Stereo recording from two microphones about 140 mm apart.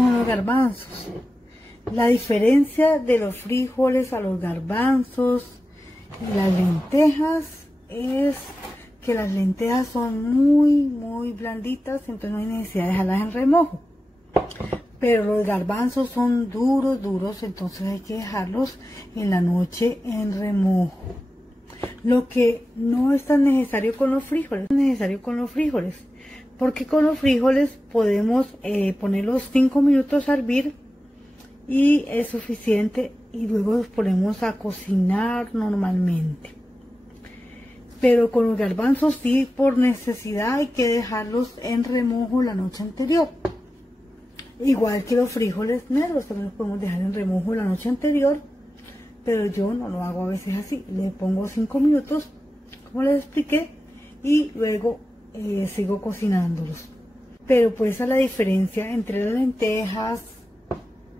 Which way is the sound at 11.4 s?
15° left (ahead or behind).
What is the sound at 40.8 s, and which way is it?
Speech, 25° left (ahead or behind).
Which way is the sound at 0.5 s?
15° left (ahead or behind).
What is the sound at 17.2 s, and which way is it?
Speech, 25° left (ahead or behind).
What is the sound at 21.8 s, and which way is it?
A woman's voice, 15° left (ahead or behind).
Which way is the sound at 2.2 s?
15° left (ahead or behind).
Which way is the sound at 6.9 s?
20° left (ahead or behind).